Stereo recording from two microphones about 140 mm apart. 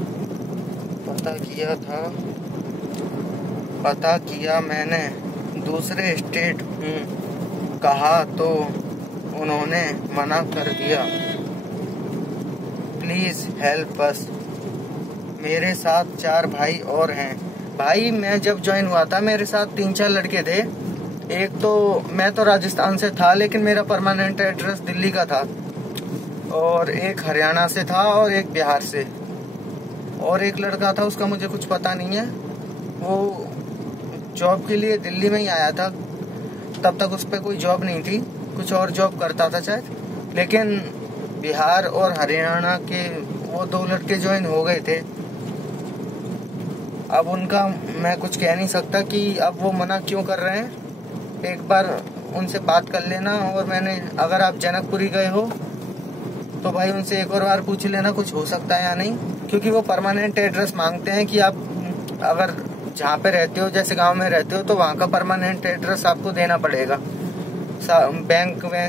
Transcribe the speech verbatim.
पता किया था पता किया मैंने दूसरे स्टेट हूँ कहा तो उन्होंने मना कर दिया। Please help us. मेरे साथ चार भाई और हैं। भाई मैं जब ज्वाइन हुआ था मेरे साथ तीन चार लड़के थे। एक तो मैं तो राजस्थान से था लेकिन मेरा परमानेंट एड्रेस दिल्ली का था, और एक हरियाणा से था और एक बिहार से, और एक लड़का था उसका मुझे कुछ पता नहीं है, वो जॉब के लिए दिल्ली में ही आया था। तब तक उस पर कोई जॉब नहीं थी, कुछ और जॉब करता था शायद। लेकिन बिहार और हरियाणा के वो दो लड़के ज्वाइन हो गए थे। अब उनका मैं कुछ कह नहीं सकता कि अब वो मना क्यों कर रहे हैं। एक बार उनसे बात कर लेना, और मैंने अगर आप जनकपुरी गए हो तो भाई उनसे एक और बार पूछ लेना कुछ हो सकता है या नहीं, क्योंकि वो परमानेंट एड्रेस मांगते हैं कि आप अगर जहाँ पे रहते हो, जैसे गांव में रहते हो, तो वहाँ का परमानेंट एड्रेस आपको देना पड़ेगा। बैंक वैंक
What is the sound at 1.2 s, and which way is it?
Speech, 5° right (ahead or behind).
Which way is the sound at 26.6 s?
10° right (ahead or behind).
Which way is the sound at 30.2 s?
15° right (ahead or behind).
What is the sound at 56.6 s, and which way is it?
A man's voice, 15° right (ahead or behind).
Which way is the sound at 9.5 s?
10° right (ahead or behind).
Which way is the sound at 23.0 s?
10° right (ahead or behind).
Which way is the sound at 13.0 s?
15° right (ahead or behind).